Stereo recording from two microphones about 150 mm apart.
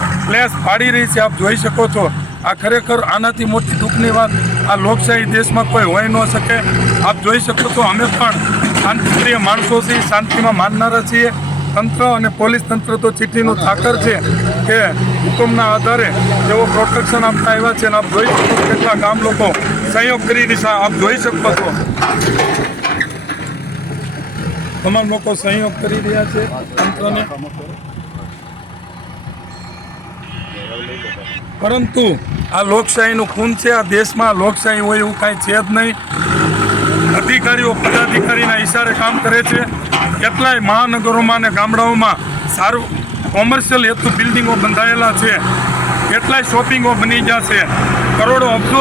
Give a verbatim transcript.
Flash ફાડી રહી છે. આપ જોઈ શકો છો. આ ખરેખર આનાથી મોટી દુઃખની વાત આ લોકશાહી દેશમાં કોઈ હોઈ ન શકે. આપ જોઈ શકો છો અમે પણ શાંતિપ્રિય માણસો છીએ, શાંતિમાં માનનારા છીએ. તંત્ર અને પોલીસ તંત્ર તો ચીઠીનું ઠાકર છે કે હુકમના આધારે તેઓ પ્રોટેક્શન આપતા આવ્યા છે. અને આપ જોઈ શકો છો કેટલા ગામ લોકો સહયોગ કરી રહ્યા આપ જોઈ શકો છો. તમામ લોકો સહયોગ કરી રહ્યા છે તંત્રને. પરંતુ આ લોકશાહીનું ખૂન છે. આ દેશમાં લોકશાહી હોય એવું કાંઈ છે જ નહીં. અધિકારીઓ પદાધિકારીના ઇશારે કામ કરે છે. કેટલાય મહાનગરોમાં અને ગામડાઓમાં સારું કોમર્શિયલ હેતુ બિલ્ડિંગો બંધાયેલા છે. કેટલાય શોપિંગો બની ગયા છે. કરોડો અબજો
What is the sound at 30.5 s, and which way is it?
Vehicle, 65° right (ahead or behind).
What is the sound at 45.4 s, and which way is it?
Vehicle, 25° right (ahead or behind).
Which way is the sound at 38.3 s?
10° left (ahead or behind).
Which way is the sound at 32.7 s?
5° right (ahead or behind).